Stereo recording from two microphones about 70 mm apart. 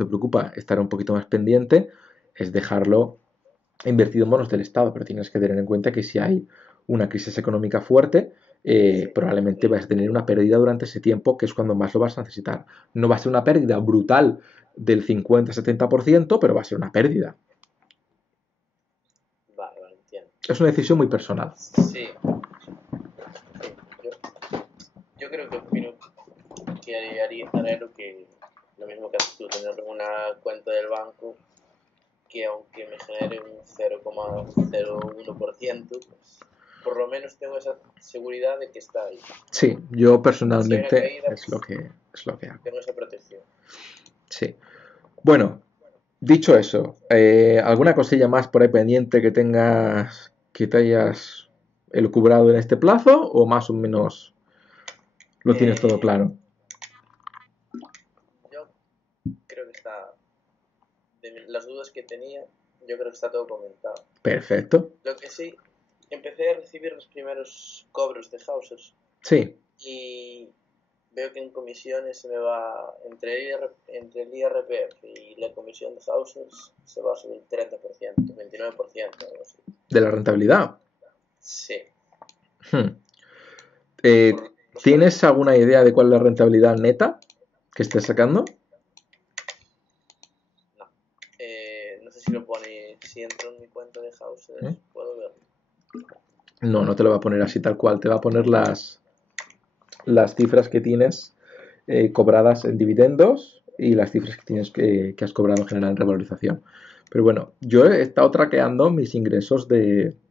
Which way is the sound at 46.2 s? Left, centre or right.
Centre.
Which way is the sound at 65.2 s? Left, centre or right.
Centre.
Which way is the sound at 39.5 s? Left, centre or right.
Centre.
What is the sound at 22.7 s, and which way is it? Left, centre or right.
Dog, right.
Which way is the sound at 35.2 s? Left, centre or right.
Centre.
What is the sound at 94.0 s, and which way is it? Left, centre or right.
Speech, centre.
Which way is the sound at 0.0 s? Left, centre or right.
Centre.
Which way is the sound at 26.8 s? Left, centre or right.
Centre.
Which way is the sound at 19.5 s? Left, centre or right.
Centre.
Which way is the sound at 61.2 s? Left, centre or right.
Centre.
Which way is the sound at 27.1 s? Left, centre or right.
Centre.